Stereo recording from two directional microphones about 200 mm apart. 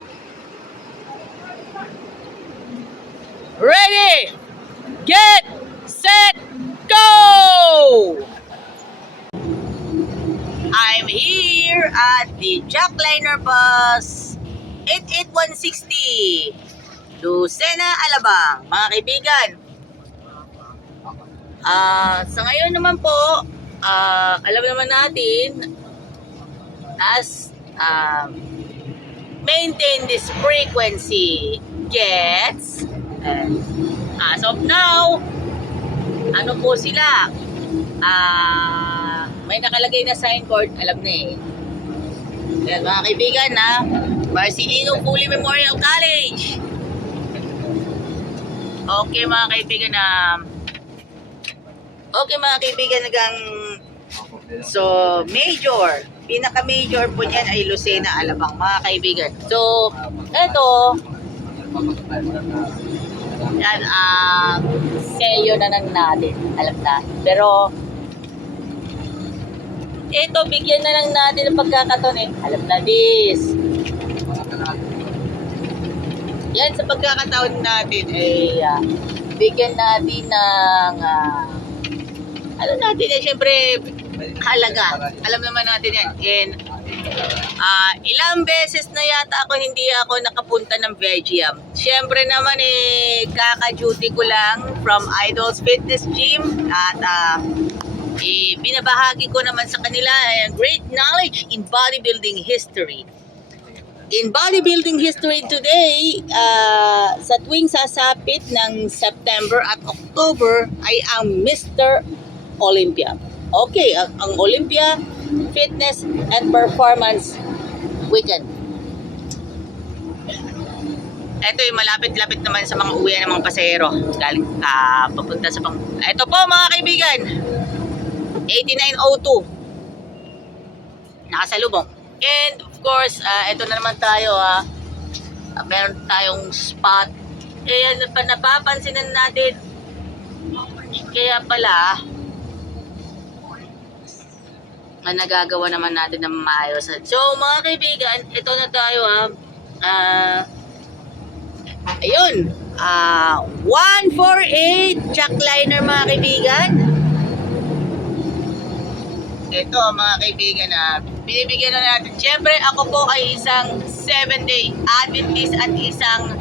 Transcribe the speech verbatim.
Ready, get, set, go! I'm here at the Jackliner bus eight eight one six zero Lucena, Alabang. Mga kaibigan, uh, sa ngayon naman po, uh, alam naman natin as uh, maintain this frequency gets, uh, as of now, ano po sila, uh, may nakalagay na signboard, alam na eh. Yan mga kaibigan, na Marcelino Fully Memorial College. Okay mga kaibigan, na okay mga kaibigan, nagang so major, pinaka major po niyan ay Lucena, Alabang mga kaibigan. So eto, yan ang uh, selyo na nang natin, alam na. Pero ito, bigyan na lang natin ng pagkakataon eh, alam na this. Yan, sa pagkakataon natin ay uh, bigyan natin ng uh, ano natin eh, syempre halaga, alam naman natin yan. And uh, ilang beses na yata ako hindi ako nakapunta ng Vegium. Syempre naman eh, kaka-duty ko lang from Idols Fitness Gym at uh, eh, binabahagi ko naman sa kanila ang great knowledge in bodybuilding history. In bodybuilding history today, uh, sa tuwing sasapit ng September at October ay ang Mister Olympia. Okay, ang, ang Olympia Fitness and Performance Weekend. Ito yung malapit-lapit naman sa mga uwian ng mga pasahero. Galing uh, papunta sa pang... Ito po mga kaibigan, eighty-nine oh two. Nakasalubong. And of course, uh, ito na naman tayo ha. Uh, meron tayong spot. Kaya napapansin na natin. Kaya pala, na nagagawa naman natin ng maayos. So mga kaibigan, ito na tayo ha. Uh, ayun. Uh, one forty-eight Jackliner mga kaibigan. Ito mga kaibigan na binibigyan na natin. Siyempre ako po ay isang seven day Adventist at isang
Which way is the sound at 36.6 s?
10° left (ahead or behind).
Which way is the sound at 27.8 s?
20° left (ahead or behind).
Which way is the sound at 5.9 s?
5° right (ahead or behind).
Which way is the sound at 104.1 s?
5° left (ahead or behind).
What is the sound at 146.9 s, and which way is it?
Speech, 35° left (ahead or behind).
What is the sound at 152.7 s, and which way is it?
Speech, 5° left (ahead or behind).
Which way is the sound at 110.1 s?
15° right (ahead or behind).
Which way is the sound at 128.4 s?
Centre (ahead or behind).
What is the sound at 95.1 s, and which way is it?
Vehicle, 10° right (ahead or behind).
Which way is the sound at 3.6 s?
5° right (ahead or behind).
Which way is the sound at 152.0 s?
15° left (ahead or behind).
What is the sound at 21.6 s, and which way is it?
Speech, 25° left (ahead or behind).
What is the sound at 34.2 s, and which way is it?
Speech, 10° left (ahead or behind).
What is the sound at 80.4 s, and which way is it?
Speech, 25° left (ahead or behind).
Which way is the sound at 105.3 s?
75° left (ahead or behind).